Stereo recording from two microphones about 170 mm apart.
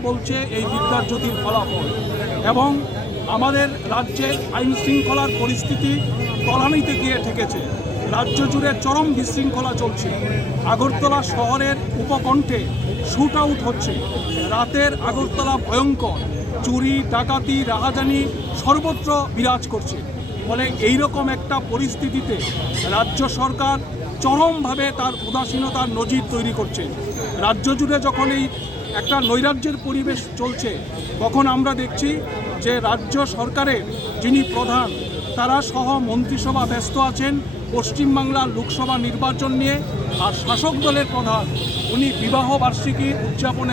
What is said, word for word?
বলছে এই বিদ্যাজ্যোতির ফলাফল এবং আমাদের রাজ্যের আইন শৃঙ্খলার পরিস্থিতি তলানিতে গিয়ে ঠেকেছে। রাজ্য জুড়ে চরম বিশৃঙ্খলা চলছে। আগরতলা শহরের উপকণ্ঠে শুট আউট হচ্ছে। রাতের আগরতলা ভয়ঙ্কর, চুরি ডাকাতি রাহাজানি সর্বত্র বিরাজ করছে। ফলে এইরকম একটা পরিস্থিতিতে রাজ্য সরকার চরমভাবে তার উদাসীনতার নজির তৈরি করছে। রাজ্য জুড়ে যখন এই একটা নৈরাজ্যের পরিবেশ চলছে তখন আমরা দেখছি যে রাজ্য সরকারের যিনি প্রধান তারা সহ মন্ত্রিসভা ব্যস্ত আছেন পশ্চিমবাংলার লোকসভা নির্বাচন নিয়ে, আর শাসক দলের প্রধান উনি বিবাহ বার্ষিকী উদযাপনের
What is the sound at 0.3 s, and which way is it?
Speech, 10° left (ahead or behind).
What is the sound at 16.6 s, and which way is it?
Speech, 15° left (ahead or behind).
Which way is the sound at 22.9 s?
15° left (ahead or behind).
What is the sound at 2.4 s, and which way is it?
A man's voice, 15° left (ahead or behind).